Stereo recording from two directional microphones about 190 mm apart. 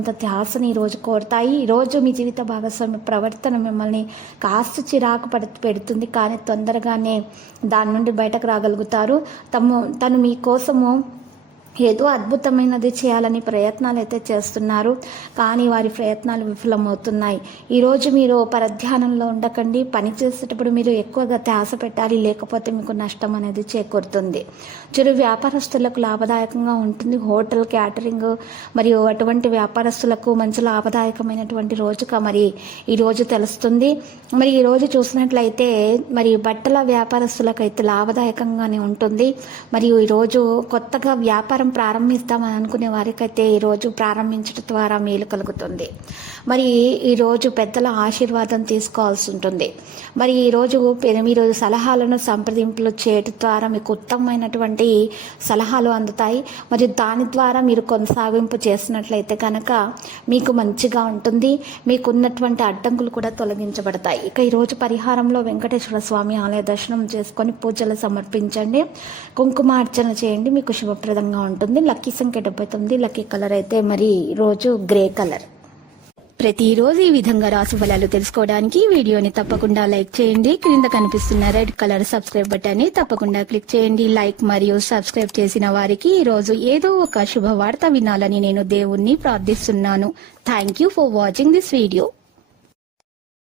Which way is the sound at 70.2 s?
45° right (ahead or behind).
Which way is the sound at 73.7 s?
25° left (ahead or behind).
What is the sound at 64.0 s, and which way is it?
A woman's voice, 45° right (ahead or behind).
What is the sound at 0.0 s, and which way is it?
A woman's voice, 40° right (ahead or behind).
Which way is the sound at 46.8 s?
45° right (ahead or behind).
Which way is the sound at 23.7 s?
50° right (ahead or behind).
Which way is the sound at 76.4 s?
70° right (ahead or behind).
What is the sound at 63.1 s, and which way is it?
A woman's voice, 5° right (ahead or behind).